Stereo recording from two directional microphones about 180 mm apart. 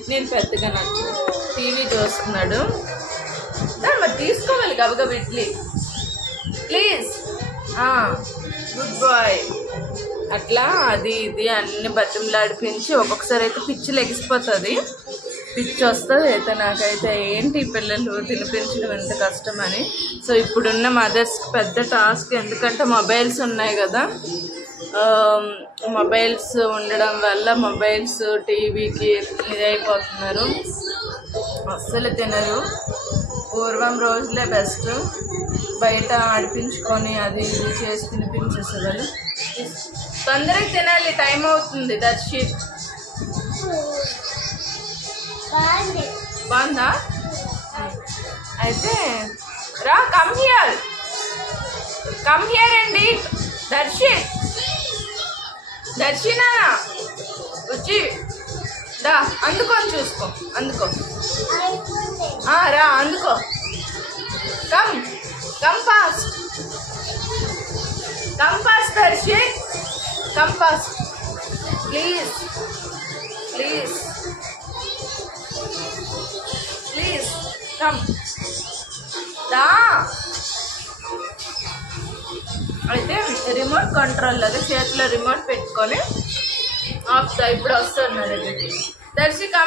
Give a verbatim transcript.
నేను పెద్దగా నచ్చదు. టీవీ చూస్తున్నాడు. మరి తీసుకోవాలి గబగబ ఇడ్లీ ప్లీజ్. Good bye. అట్లా అది ఇది అన్ని బతిమలాడిపించి ఒక్కొక్కసారి అయితే పిచ్చి లెగిసిపోతుంది, పిచ్చి వస్తుంది. అయితే నాకైతే ఏంటి పిల్లలు తినిపించడం ఎంత కష్టమని. సో ఇప్పుడున్న మదర్స్కి పెద్ద టాస్క్, ఎందుకంటే మొబైల్స్ ఉన్నాయి కదా, మొబైల్స్ ఉండడం వల్ల మొబైల్స్ టీవీకి ఇదైపోతున్నారు, అస్సలు తినరు. పూర్వం రోజులే బెస్ట్, బయట ఆడిపించుకొని అది ఇది చేసి తినిపించేసేవాళ్ళు. తొందరగా తినాలి, టైం అవుతుంది. దర్శి బాగుందా? అయితే రా, కమ్ హియర్, కమ్ హియర్ అండి. దర్శి దర్శినా వచ్చి దా, అందుకొని చూసుకో, అందుకో రా, అందుకో. Come come fast, come fast Darsi, come fast please please please come. దా. అయితే రిమోట్ కంట్రోల్ లాగా చేతిలో రిమోట్ పెట్టుకొని ఆఫ్ ఇప్పుడు వస్తున్నాడు. దర్శి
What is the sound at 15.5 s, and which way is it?
A woman's voice, 10° right (ahead or behind).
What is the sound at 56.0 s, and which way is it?
A woman's voice, centre (ahead or behind).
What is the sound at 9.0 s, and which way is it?
A woman's voice, 10° right (ahead or behind).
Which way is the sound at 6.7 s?
5° right (ahead or behind).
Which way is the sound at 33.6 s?
15° right (ahead or behind).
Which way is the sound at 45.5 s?
35° left (ahead or behind).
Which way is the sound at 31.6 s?
15° right (ahead or behind).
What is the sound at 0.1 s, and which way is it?
Speech, 35° right (ahead or behind).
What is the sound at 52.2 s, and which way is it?
A woman's voice, 10° right (ahead or behind).